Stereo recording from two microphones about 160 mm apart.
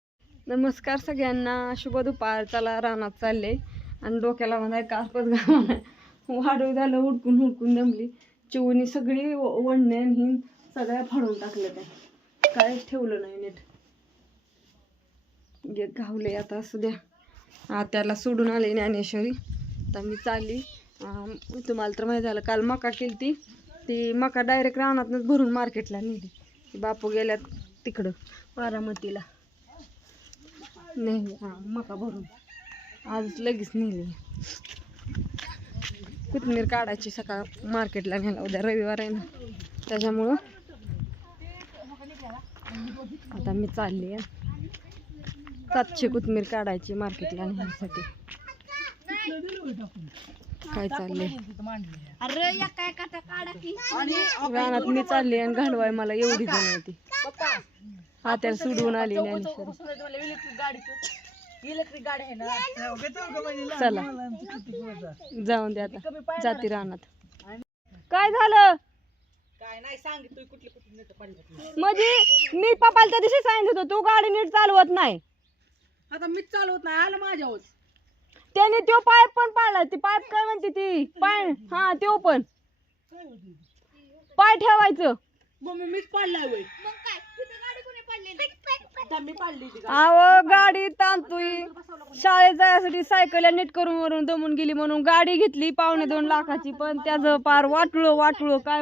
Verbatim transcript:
नमस्कार सगळ्यांना, शुभ दुपार. चला रानात चालले आणि डोक्याला म्हणाय कापच घालणार. वाढू झालं, हुडकून हुडकून दमली. चिवणी सगळी वडणे ही सगळ्या फाडून टाकल्या, त्या काहीच ठेवलं नाही नीट. गे घावले आता. असू द्या, आत्याला सोडून आले ज्ञानेश्वरी. आता मी चालली. तुम्हाला तर माहिती झालं, काल मका केली ती ती मका डायरेक्ट रानातनंच भरून मार्केटला नेली. बापू गेल्यात तिकडं बारामतीला नाही. हां, मका भरून आज लगेच नेली. कोथिंबीर काढायची सकाळ मार्केटला नेला. उद्या रविवार आहे ना, त्याच्यामुळं आता मी चालली आहे. सातशे कोथिंबीर काढायची मार्केटला नेण्यासाठी. काय चाललंय रानात मी चालली आणि घालवाय मला एवढी जण होती. हा त्याला सोडवून आली ज्ञानेश्वरी. चला जाऊन द्या, आता जाती रानात. काय झालं काय नाही सांगितलं कुठली कुठली म्हणजे मी पप्पाला त्या दिवशी सांगितलं होतं तू गाडी नीट चालवत नाही. आता मीच चालवत नाही, आलं माझ्यावर. त्याने तो पाईप पण पाडला. ती पाईप काय म्हणते ती पाय, हा तो पण पाय ठेवायचं. मग मीच पाडलाय होय. मग काय गाडी कोणी पाडलेली? मी पाडलेली. अहो गाडी ताणतोय. शाळेत जायसाठी सायकल नीट करून वरून दमून गेली म्हणून गाडी घेतली पावणे दोन लाखाची, पण त्याचं पार वाटुळ वाटुळ काय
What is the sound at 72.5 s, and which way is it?
Speech, 10° right (ahead or behind).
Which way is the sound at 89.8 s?
10° left (ahead or behind).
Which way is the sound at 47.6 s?
90° right.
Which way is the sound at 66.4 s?
Centre (ahead or behind).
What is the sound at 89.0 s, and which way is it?
A woman's voice, 40° right (ahead or behind).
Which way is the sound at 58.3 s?
5° right (ahead or behind).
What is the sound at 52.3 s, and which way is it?
A child's voice, 25° left (ahead or behind).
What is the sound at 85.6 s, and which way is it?
A man's voice, 55° right (ahead or behind).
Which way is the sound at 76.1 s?
90° right.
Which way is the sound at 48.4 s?
70° right (ahead or behind).